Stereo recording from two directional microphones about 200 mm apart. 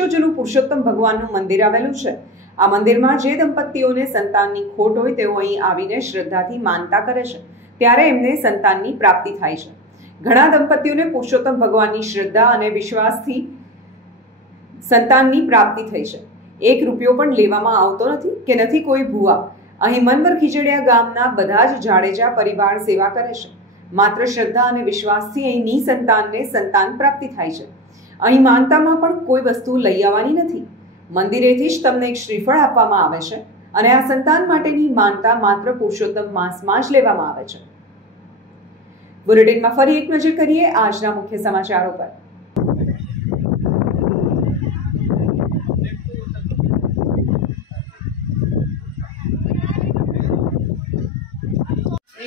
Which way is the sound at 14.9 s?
15° right (ahead or behind).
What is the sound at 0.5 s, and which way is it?
Speech, 15° right (ahead or behind).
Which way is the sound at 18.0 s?
15° right (ahead or behind).